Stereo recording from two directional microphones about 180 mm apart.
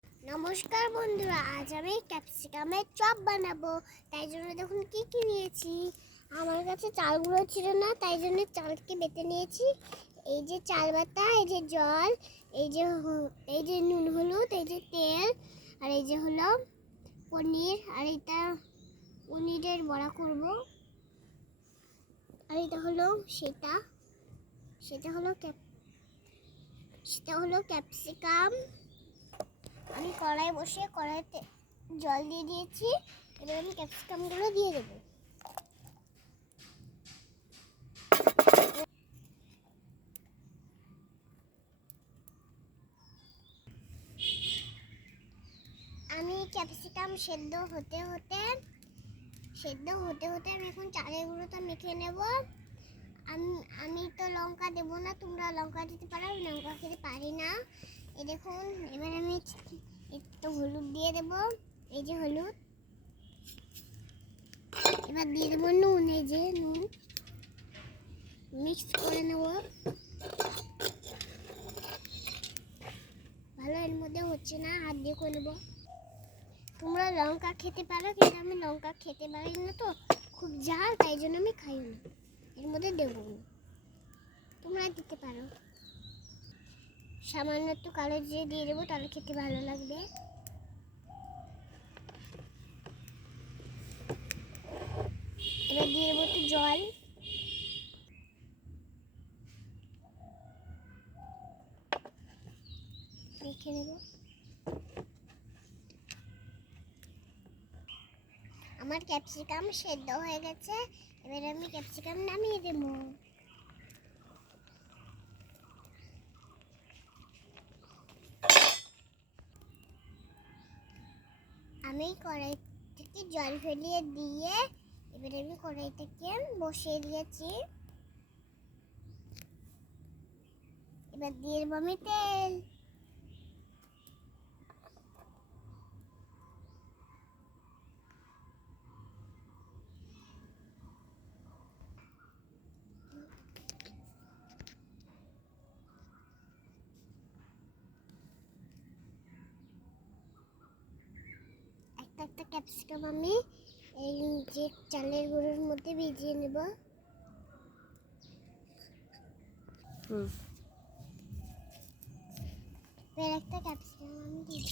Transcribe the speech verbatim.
নমস্কার বন্ধুরা, আজ আমি ক্যাপসিকামের চপ বানাবো। তাই জন্য দেখুন কি কি নিয়েছি। আমার কাছে চালগুলো ছিল না, তাই জন্য চালকে বেটে নিয়েছি। এই যে চাল বাটা, এই যে জল, এই যে এই যে নুন হলুদ, এই যে তেল, আর এই যে হলো পনির। আর এটা পনিরের বড়া করব। আর এটা হলো সেটা সেটা হলো ক্যাপ সেটা হলো ক্যাপসিকাম। আমি কড়াই বসে কড়াইতে জল দিয়ে দিয়েছি। এবার আমি ক্যাপসিকামগুলো দিয়ে দেবো। আমি ক্যাপসিকাম সেদ্ধ হতে হতে সেদ্ধ হতে হতে আমি এখন চালের গুঁড়োটা মেখে নেব। আমি আমি তো লঙ্কা দেবো না, তোমরা লঙ্কা দিতে পারো, আমি লঙ্কা খেতে পারি না। এই দেখুন, এবার আমি একটু হলুদ দিয়ে দেবো। এই যে হলুদ, এবার দিয়ে দেবো নুন। এই যে নুন মিক্স করে নেব ভালো। এর মধ্যে হচ্ছে না, হাত দিয়ে করে নেবো। তোমরা লঙ্কা খেতে পারো, কিন্তু আমি লঙ্কা খেতে পারি না, তো খুব ঝাল, তাই জন্য আমি খাই না, এর মধ্যে দেবো না। তোমরা দিতে পারো। সামান্য একটু কালো জিরে দিয়ে দেবো, তাহলে খেতে ভালো লাগবে। এবার দিয়ে দেবো একটু জল। মেখে নেব। আমার ক্যাপসিকাম সেদ্ধ হয়ে গেছে। এবার আমি ক্যাপসিকাম নামিয়ে দেবো। আমি কড়াই থেকে জল ফেলিয়ে দিয়ে এবারে আমি কড়াই থেকে বসিয়ে দিয়েছি। এবার দিয়ে দেবো আমি তেল। একটা ক্যাপসিকাম আমি এই যে চালের গুঁড়োর মধ্যে ভিজিয়ে নেব। হুম একটা ক্যাপসিকাম আমি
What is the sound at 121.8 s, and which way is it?
A child's voice, 15° left (ahead or behind).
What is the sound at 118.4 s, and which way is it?
Clink, 25° right (ahead or behind).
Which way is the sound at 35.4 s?
15° right (ahead or behind).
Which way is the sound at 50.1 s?
15° left (ahead or behind).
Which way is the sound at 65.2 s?
60° left (ahead or behind).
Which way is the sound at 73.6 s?
50° left (ahead or behind).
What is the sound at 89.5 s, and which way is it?
Speech, 70° left (ahead or behind).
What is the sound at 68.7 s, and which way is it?
Speech, 50° left (ahead or behind).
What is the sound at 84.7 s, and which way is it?
A child's voice, 45° left (ahead or behind).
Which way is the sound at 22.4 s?
60° left (ahead or behind).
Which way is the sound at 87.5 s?
30° left (ahead or behind).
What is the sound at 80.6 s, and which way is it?
A child's voice, 40° left (ahead or behind).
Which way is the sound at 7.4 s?
50° left (ahead or behind).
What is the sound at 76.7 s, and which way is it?
A child's voice, 20° left (ahead or behind).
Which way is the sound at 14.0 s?
55° left (ahead or behind).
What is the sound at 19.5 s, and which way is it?
A child's voice, 45° left (ahead or behind).